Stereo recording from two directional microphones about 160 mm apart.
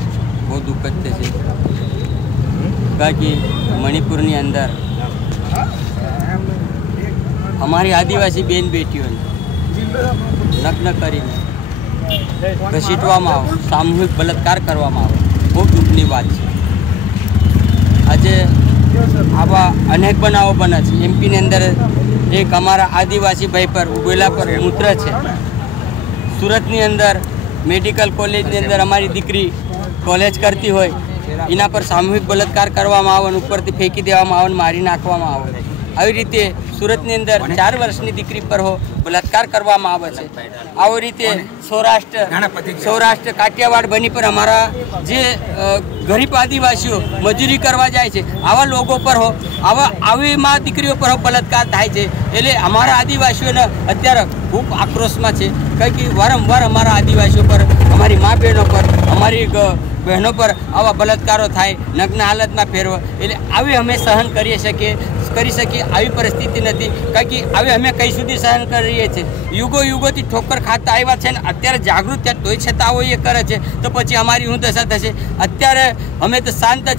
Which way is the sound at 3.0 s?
20° left (ahead or behind).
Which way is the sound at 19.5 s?
5° left (ahead or behind).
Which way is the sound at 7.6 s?
20° left (ahead or behind).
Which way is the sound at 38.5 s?
5° left (ahead or behind).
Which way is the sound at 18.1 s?
15° left (ahead or behind).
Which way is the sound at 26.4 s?
10° left (ahead or behind).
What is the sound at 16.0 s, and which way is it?
Speech, 20° left (ahead or behind).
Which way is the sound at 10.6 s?
20° left (ahead or behind).